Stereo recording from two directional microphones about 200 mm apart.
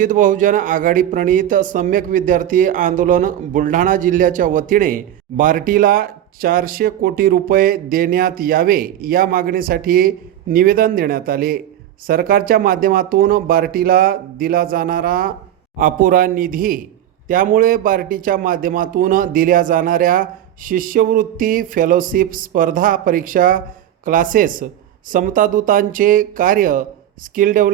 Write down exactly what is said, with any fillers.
वंचित बहुजन आघाडी प्रणीत सम्यक विद्यार्थी आंदोलन बुलढाणा जिल्ह्याच्या वतीने बार्टीला चारशे कोटी रुपये देण्यात यावे या मागणीसाठी निवेदन देण्यात आले। सरकारच्या माध्यमातून बार्टीला दिला जाणारा अपुरा निधी, त्यामुळे बार्टीच्या माध्यमातून दिल्या जाणाऱ्या शिष्यवृत्ती, फेलोशिप, स्पर्धा परीक्षा, क्लासेस, समतादूतांचे कार्य, स्किल डेव्हलप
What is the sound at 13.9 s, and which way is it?
A man's voice, 45° right (ahead or behind).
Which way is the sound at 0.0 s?
40° right (ahead or behind).